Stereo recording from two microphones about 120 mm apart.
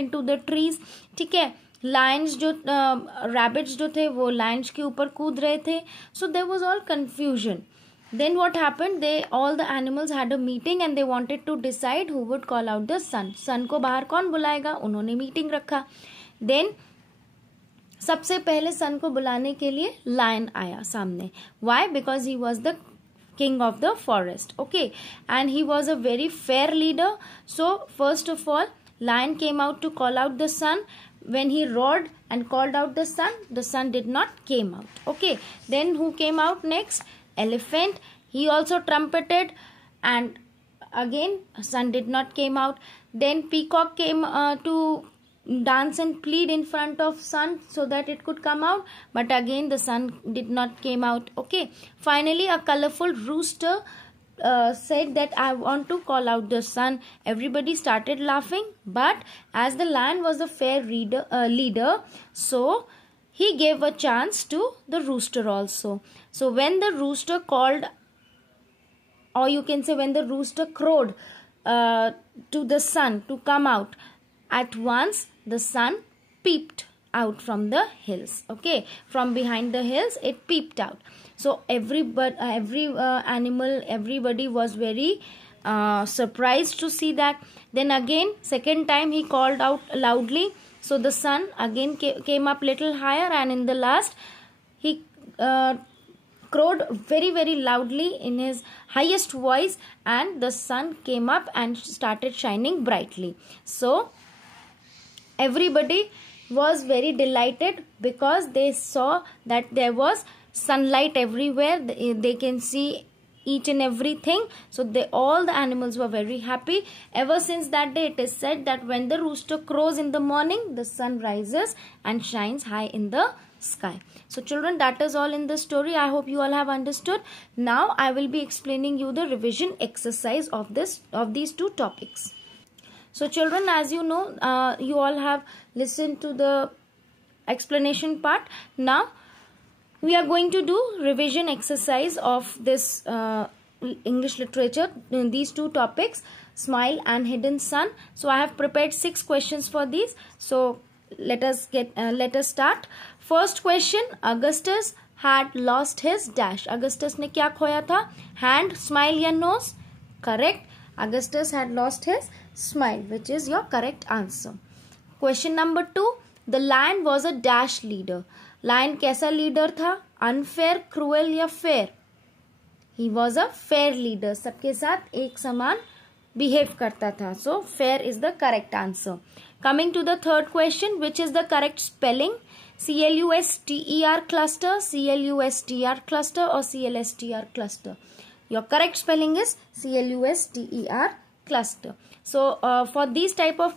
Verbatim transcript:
into the trees, ठीक है। Lions जो रैबिट्स uh, जो थे वो लायंस के ऊपर कूद रहे थे। So there was all confusion. Then what happened? They all the animals had a meeting and they wanted to decide who would call out the sun. Sun को बाहर कौन बुलाएगा, उन्होंने मीटिंग रखा। Then सबसे पहले सन को बुलाने के लिए लायन आया सामने। Why? Because he was the king of the forest. Okay, and he was a very fair leader. So first of all, lion came out to call out the sun. When he roared and called out the sun, the sun did not came out. Okay, then who came out next? Elephant. He also trumpeted and again sun did not came out. Then peacock came uh, to dance and plead in front of sun so that it could come out, but again the sun did not came out. Okay, finally a colorful rooster uh, said that I want to call out the sun. Everybody started laughing, but as the lion was a fair reader, uh, leader, so he gave a chance to the rooster also. So when the rooster called, or you can say when the rooster crowed uh, to the sun to come out, at once the sun peeped out from the hills. Okay, from behind the hills it peeped out. So everybody, uh, every uh, animal, everybody was very uh, surprised to see that. Then again, second time he called out loudly. So the sun again came up little higher, and in the last he uh, crowed very very loudly in his highest voice, and the sun came up and started shining brightly. So everybody was very delighted because they saw that there was sunlight everywhere. They can see each and everything. So they all the animals were very happy. Ever since that day it is said that when the rooster crows in the morning, the sun rises and shines high in the sky. So children, that is all in the story. I hope you all have understood. Now I will be explaining you the revision exercise of this of these two topics. So children, as you know, uh, you all have listened to the explanation part. Now we are going to do revision exercise of this uh, English literature, these two topics, smile and hidden sun. So I have prepared six questions for these. So let us get uh, let us start. First question: Augustus had lost his dash. Augustus ने क्या खोया था? Hand, smile या nose? Correct. Augustus had lost his smile, which is your correct answer. Question number two: The lion was a dash leader. Lion कैसा leader था? Unfair, cruel या fair? He was a fair leader. सबके साथ एक समान behave करता था. So fair is the correct answer. Coming to the third question, which is the correct spelling? C L U S T E R cluster, C L U S T R cluster or C L S T R cluster? Your correct spelling is C L U S T E R cluster. So uh, for these type of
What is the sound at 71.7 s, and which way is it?
A woman's voice, 15° left (ahead or behind).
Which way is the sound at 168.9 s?
25° left (ahead or behind).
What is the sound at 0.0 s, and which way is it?
A woman's voice, 10° left (ahead or behind).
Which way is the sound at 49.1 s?
5° left (ahead or behind).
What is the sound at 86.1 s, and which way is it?
A woman's voice, 5° left (ahead or behind).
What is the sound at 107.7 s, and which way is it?
A woman's voice, 20° left (ahead or behind).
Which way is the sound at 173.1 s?
25° left (ahead or behind).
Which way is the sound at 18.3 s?
20° left (ahead or behind).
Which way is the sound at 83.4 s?
15° left (ahead or behind).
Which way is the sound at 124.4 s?
5° right (ahead or behind).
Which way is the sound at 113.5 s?
5° left (ahead or behind).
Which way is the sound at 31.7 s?
20° left (ahead or behind).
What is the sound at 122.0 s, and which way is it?
A woman's voice, 10° left (ahead or behind).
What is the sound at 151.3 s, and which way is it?
A woman's voice, 15° left (ahead or behind).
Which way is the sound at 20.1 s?
10° left (ahead or behind).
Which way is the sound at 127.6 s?
Centre (ahead or behind).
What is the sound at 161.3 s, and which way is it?
A woman's voice, 30° left (ahead or behind).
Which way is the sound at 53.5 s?
20° left (ahead or behind).